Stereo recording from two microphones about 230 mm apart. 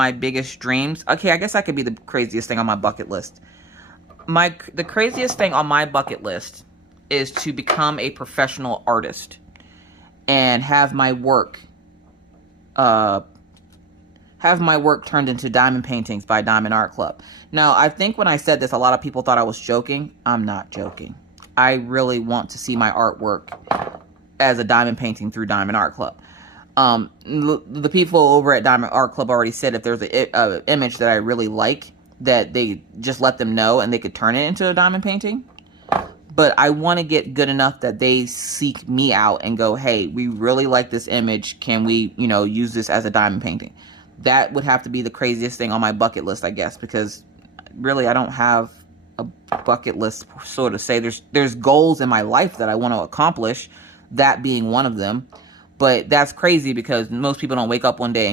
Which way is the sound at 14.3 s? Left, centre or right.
Centre.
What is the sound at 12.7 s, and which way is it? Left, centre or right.
Speech, centre.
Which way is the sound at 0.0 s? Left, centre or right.
Centre.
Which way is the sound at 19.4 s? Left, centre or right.
Centre.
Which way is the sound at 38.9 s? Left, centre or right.
Centre.